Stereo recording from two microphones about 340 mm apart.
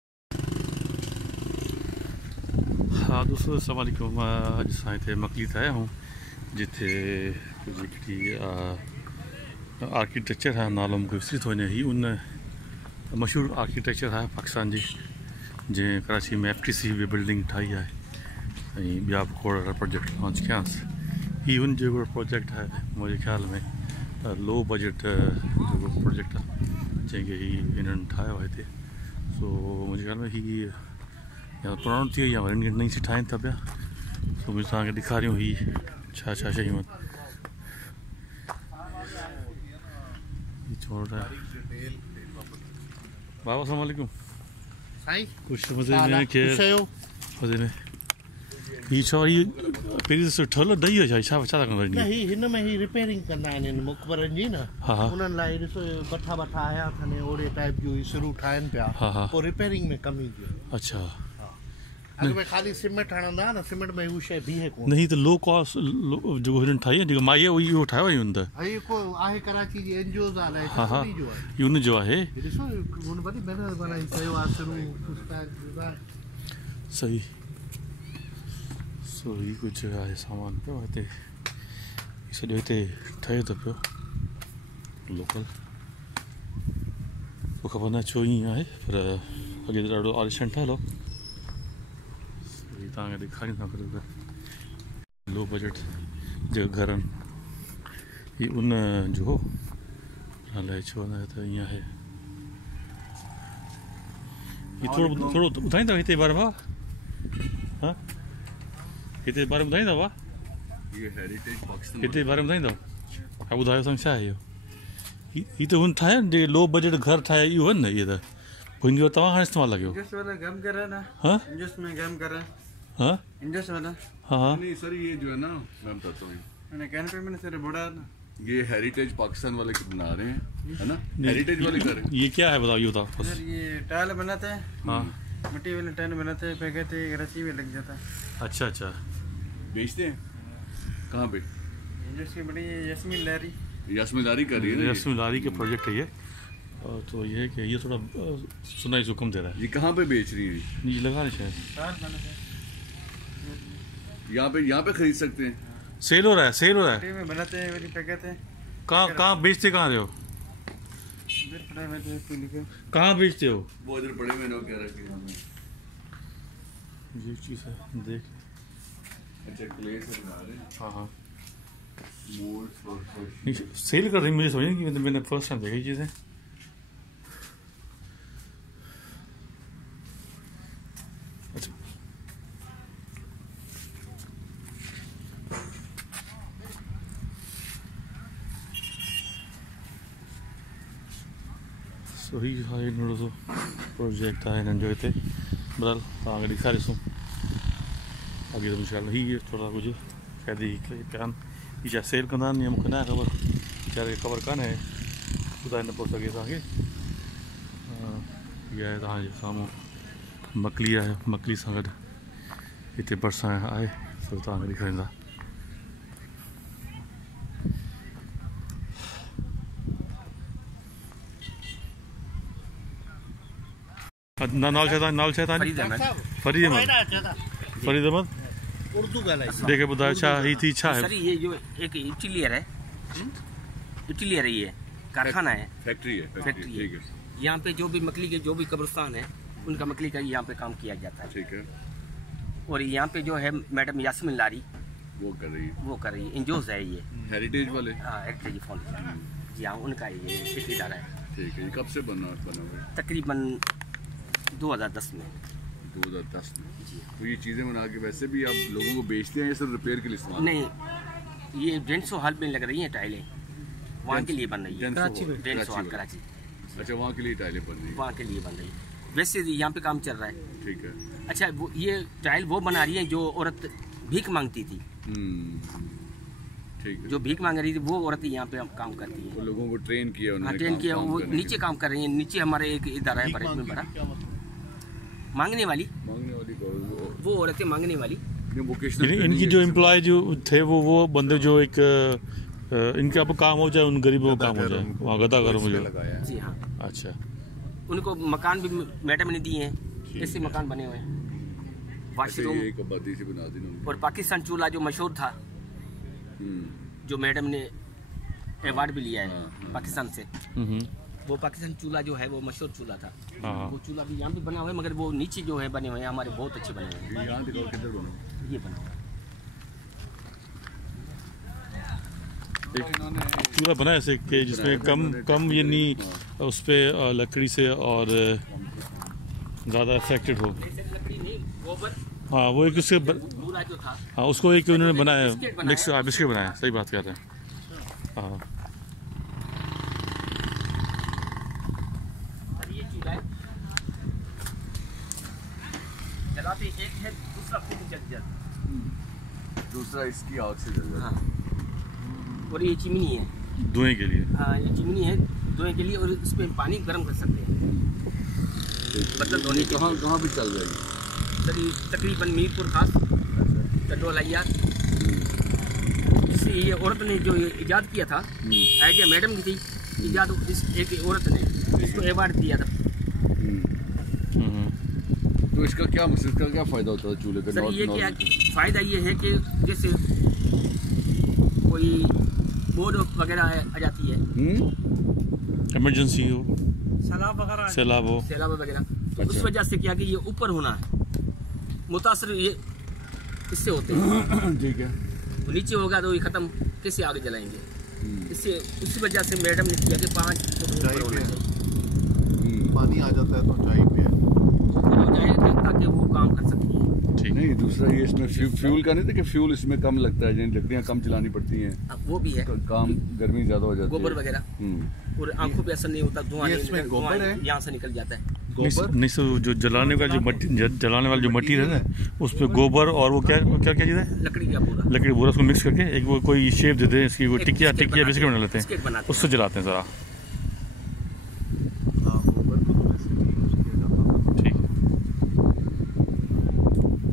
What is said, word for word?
हाँ दोस्तों अस्सलाम वालेकुम। अज असां इत्थे मकलीत आया हूँ जिथे जी आर्किटेक्चर है नालो मूंखे विसरी थो वञे। ही उन मशहूर आर्किटेक्चर है पाकिस्तान जी जे कराची में एफ टी सी भी बिल्डिंग ठाही है ऐं ॿिया बि खोड़ प्रोजेक्ट लॉन्च कयांसि। ही उन जो प्रोजेक्ट है मुझे ख्याल में लो बजट जो प्रोजेक्ट है जैसे ही इन्होंने ठाहियो है हिते। सो मुझे ख्याल में ही या पुराणो थी वई या वरी नई सी ठाहिनि था पिया। सो मुझे तव्हांखे ॾेखारियूं ही छा छा शयूं आहिनि। बाबा अस्सलाम वालेकुम साईं। कुछ मज़े में के मज़े में ही छो ही पहिरीं त ठहियल ॾही आहे छा छा था कनि? ही हिन में ही रिपेयरिंग कंदा आहिनि हिन मक़बरनि जी न। हा उन्हनि लाइ ॾिसो बठा बठा आया अथनि ओड़े टाइप जूं ही शुरू ठाहिनि पिया। हा हा पोइ रिपेयरिंग में कमी ईंदी। अच्छा अगर में खाली सीमेंट हणंदा न सीमेंट में हू शइ बीहे कोन। नहीं तो लो कॉस्ट जो हिननि ठाही आहे जेको माई आहे इहो ठाहियो हुयूं त ही को आहे कराची जी एनजीओस आहे। हा हा इहो उन जो आहे। ॾिसो हुन वॾी महिनत बनाई कयो आहे शुरू सही। सो ही कुझु आहे सामान पियो हिते सॼो हिते ठहे थो पियो लोकल। पोइ ख़बर न छो ईअं आहे पर अॻे त ॾाढो आलिशान ठहियलु हो। तव्हांखे ॾेखारींदा लो बजट जेका घर आहिनि ही उन जो हो अलाए छो न त ईअं आहे। ही थोरो थोरो ॿुधाईंदव हिते बारे में? हा हिते बारे में ॿुधाईंदव? हिते बारे में ॿुधाईंदव? हा ॿुधायो साईं छा आहे इहो? ही त हुन ठाहिया जे लो बजट घर ठाहिया इहो आहिनि न इहे त पोइ हिन जो तव्हां हाणे इस्तेमालु लॻियो? हाँ हाँ इंजस वाला। हाँ नहीं सर ये जो है ना मैं बताता हूँ मैंने कहने पे मैंने सर बड़ा ना ये हेरिटेज पाकिस्तान वाले बना रहे हैं है ना। हेरिटेज वाले कर रहे हैं। ये क्या है बताओ ये बताओ। सर ये टाइल बनाते हैं। हाँ मिट्टी वाले टाइल बनाते हैं फिर कहते हैं कराची में लग जाता है। अच्छा अच्छा बेचते हैं कहाँ पे? इंजस की बड़ी यास्मीन लारी यास्मीन लारी कर रही है। यास्मीन लारी के प्रोजेक्ट है ये। तो ये है कि ये थोड़ा सुनाई से कम दे रहा है। ये कहाँ पे बेच रही है? ये लगा रहे शायद यहाँ पे यहाँ पे खरीद सकते हैं। सेल हो रहा है सेल हो रहा है बनाते हैं कहते हैं। कहाँ कहाँ बेचते कहाँ रहे हो? कहाँ बेचते हो? वो इधर पड़े हुए लोग कह रहे हैं ये चीज़ है देख। अच्छा क्ले से बना रहे हैं। हाँ हाँ सेल कर रही मुझे समझ नहीं कि मैंने फर्स्ट टाइम देखी चीज़ें। सो ही आहे नंढो सो प्रोजेक्ट आहे हिननि जो हिते बहरहाल तव्हांखे ॾेखारियोसीं। अॻे त मुंहिंजे ख़्याल में हीअ थोरा कुझु क़ैदी पिया आहिनि। हीअ छा सेल कंदा आहिनि या मूंखे न आहे ख़बर वीचारे ख़बर कान्हे ॿुधाए न पियो सघे तव्हांखे। इहा आहे तव्हांजे साम्हूं मकली आहे मकली सां गॾु हिते भरिसां आहे सो तव्हांखे ॾेखारींदा। नाल शैतान नाल शैतान फरीद अहमद फरीद अहमद फरीद अहमद उर्दू गालाए देखे बुधायो छा ही थी छा है सर ये जो एक इटलियर है इटलियर है ये कारखाना है फैक्ट्री है फैक्ट्री है यहाँ पे जो भी मकली के जो भी कब्रिस्तान है उनका मकली का यहाँ पे काम किया जाता है ठीक है और यहाँ पे जो है मैडम यास्मीन लारी वो कर रही है वो कर रही है इंजोज है ये हेरिटेज वाले हाँ हेरिटेज फाउंडेशन जी हाँ उनका ये एक इदारा है ठीक है। कब से बना बना हुआ तकरीबन दो हज़ार दस में दो हज़ार दस में जी। तो ये चीज़ें बना के वैसे भी आप लोगों को बेचते हैं या सिर्फ रिपेयर के लिए इस्तेमाल? नहीं ये डेंसो हॉल में लग रही हैं टाइलें वहाँ के लिए बन रही है डेंसो हॉल कराची। अच्छा वहाँ के लिए टाइलें बन रही है वहाँ के लिए बन रही है वैसे यहाँ पे काम चल रहा है ठीक है। अच्छा वो ये टाइल वो बना रही है जो औरत भीख मांगती थी ठीक है जो भीख मांग रही थी वो औरत यहाँ पे काम करती है तो लोगों को ट्रेन किया उन्होंने ट्रेन किया वो नीचे काम कर रही है नीचे हमारे एक इदारा है बड़ा बड़ा मांगने वाली मांगने वाली वो औरतें मांगने वाली इनकी जो एम्प्लॉय जो थे वो वो बंदे जो एक इनका अब काम हो जाए उन गरीबों का काम हो जाए वहाँ गदा घर मुझे जी हाँ। अच्छा उनको मकान भी मैडम ने दिए हैं ऐसे मकान बने हुए हैं वाशरूम और पाकिस्तान चूल्हा जो मशहूर था जो मैडम ने अवार्ड भी लिया है पाकिस्तान से वो पाकिस्तान चूल्हा जो है वो मशहूर चूल्हा था वो चूल्हा भी यहाँ भी बना हुआ है मगर वो नीचे जो है बने हुए हैं हमारे बहुत अच्छे बने हुए हैं यहाँ दिखाओ किधर बना ये बना हुआ चूल्हा बना ऐसे कि जिसमें कम कम ये नहीं उस पर लकड़ी से और ज़्यादा अफेक्टेड हो हाँ वो एक उससे हाँ उसको एक उन्होंने बनाया मिक्स बिस्किट बनाया सही बात कर रहे हैं हाँ जलाते एक है दूसरा खुद जल जाता दूसरा इसकी आग से जल जाता हाँ। और ये चिमनी है धुएं के लिए हाँ ये चिमनी है धुएं के लिए और इस पे पानी गर्म कर सकते हैं बर्तन धोने के कहाँ कहाँ भी चल जाएगी सर ये तकरीबन मीरपुर खास चटोलैया इससे ये औरत ने जो इजाद किया था आइडिया मैडम की थी इजाद इस एक औरत ने इसको अवार्ड दिया था। तो इसका क्या इसका क्या फायदा होता है चूल्हे का? सर ये क्या फायदा ये है कि जैसे कोई बोर्ड वगैरह आ जाती है इमरजेंसी हो सैलाब वगैरह सैलाब हो सैलाब वगैरह तो अच्छा। उस वजह से क्या कि ये ऊपर होना है मुतासर ये इससे होते हैं ठीक है तो नीचे होगा तो ये खत्म कैसे आगे जलाएंगे इससे उसी वजह से मैडम ने किया कि पाँच फुट होना चाहिए पानी आ जाता है तो ऊंचाई पे ताकि वो काम कर सकती है ठीक नहीं। दूसरा ये इसमें फ्यू, फ्यूल का नहीं था कि फ्यूल इसमें कम लगता है जिन लकड़ियाँ कम चलानी पड़ती हैं वो भी है काम गर्मी ज्यादा हो जाती है गोबर वगैरह और आंखों पे असर नहीं होता धुआं गोबर है यहाँ से निकल जाता है गोबर नहीं सो जो जलाने का जो मट्टी जलाने वाला जो मटीरियल है ना उस पे गोबर और वो क्या क्या क्या चीज़ है लकड़ी का पूरा लकड़ी पूरा उसको मिक्स करके एक वो कोई शेप देते हैं इसकी वो टिकिया टिकिया बिस्किट बना लेते हैं उससे जलाते हैं ज़रा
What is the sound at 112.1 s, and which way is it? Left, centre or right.
Speech, left.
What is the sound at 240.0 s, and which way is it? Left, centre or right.
Speech, centre.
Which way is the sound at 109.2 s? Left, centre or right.
Left.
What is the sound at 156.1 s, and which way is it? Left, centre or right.
Speech, centre.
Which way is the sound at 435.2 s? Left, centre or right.
Left.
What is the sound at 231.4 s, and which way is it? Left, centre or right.
Speech, centre.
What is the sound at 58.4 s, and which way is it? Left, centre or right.
Speech, left.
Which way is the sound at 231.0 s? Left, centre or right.
Centre.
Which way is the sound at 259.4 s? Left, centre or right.
Centre.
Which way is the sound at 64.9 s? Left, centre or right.
Left.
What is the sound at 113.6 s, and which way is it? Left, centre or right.
Speech, left.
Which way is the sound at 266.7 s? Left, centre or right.
Left.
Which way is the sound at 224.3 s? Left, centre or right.
Centre.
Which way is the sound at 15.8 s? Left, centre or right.
Centre.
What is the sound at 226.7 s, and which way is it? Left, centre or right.
Speech, left.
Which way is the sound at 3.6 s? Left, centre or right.
Centre.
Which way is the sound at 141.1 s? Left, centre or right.
Left.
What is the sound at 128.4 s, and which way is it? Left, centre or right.
Speech, left.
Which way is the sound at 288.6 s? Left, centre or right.
Centre.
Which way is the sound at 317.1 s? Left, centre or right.
Left.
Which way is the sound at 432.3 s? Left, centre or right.
Left.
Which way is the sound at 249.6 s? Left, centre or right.
Centre.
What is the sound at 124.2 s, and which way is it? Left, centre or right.
A man's voice, centre.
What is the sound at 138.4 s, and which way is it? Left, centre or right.
Speech, centre.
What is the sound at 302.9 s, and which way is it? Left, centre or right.
Speech, left.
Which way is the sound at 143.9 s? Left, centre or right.
Left.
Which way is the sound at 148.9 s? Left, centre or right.
Centre.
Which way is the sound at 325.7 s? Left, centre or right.
Centre.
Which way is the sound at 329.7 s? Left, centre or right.
Left.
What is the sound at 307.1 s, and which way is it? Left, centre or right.
Speech, centre.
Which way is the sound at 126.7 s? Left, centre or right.
Centre.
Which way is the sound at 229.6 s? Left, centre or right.
Centre.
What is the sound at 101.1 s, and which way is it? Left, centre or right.
Speech, left.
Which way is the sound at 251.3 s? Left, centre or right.
Left.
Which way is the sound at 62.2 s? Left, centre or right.
Left.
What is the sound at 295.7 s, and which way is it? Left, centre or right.
Speech, left.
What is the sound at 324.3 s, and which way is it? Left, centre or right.
Speech, left.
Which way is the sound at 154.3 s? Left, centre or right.
Left.